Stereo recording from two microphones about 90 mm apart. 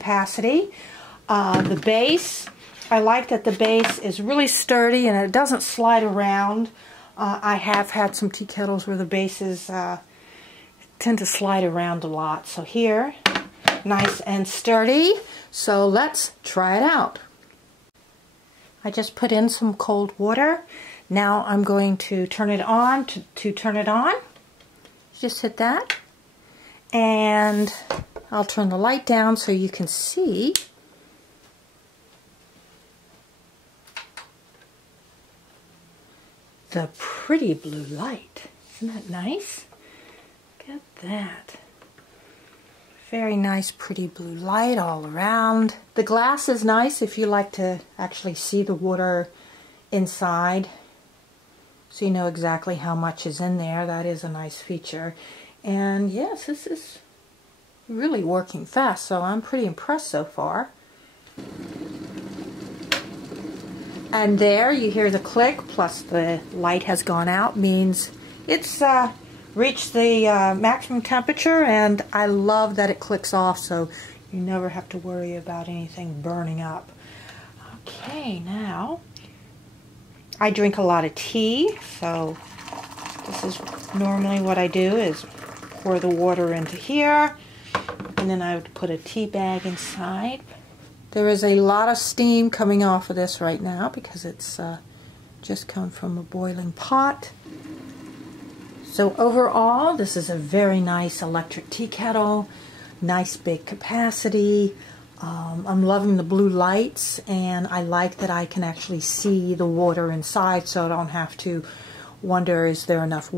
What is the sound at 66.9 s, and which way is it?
Speech, 35° left (ahead or behind).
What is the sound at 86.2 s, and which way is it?
A woman's voice, 5° left (ahead or behind).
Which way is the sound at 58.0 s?
50° left (ahead or behind).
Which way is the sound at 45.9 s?
50° left (ahead or behind).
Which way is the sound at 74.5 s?
20° left (ahead or behind).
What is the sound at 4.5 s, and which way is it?
Speech, 25° left (ahead or behind).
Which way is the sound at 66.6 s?
20° left (ahead or behind).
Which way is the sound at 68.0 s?
40° left (ahead or behind).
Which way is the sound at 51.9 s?
55° left (ahead or behind).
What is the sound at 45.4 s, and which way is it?
Speech, 45° left (ahead or behind).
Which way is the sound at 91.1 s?
50° left (ahead or behind).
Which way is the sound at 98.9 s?
50° left (ahead or behind).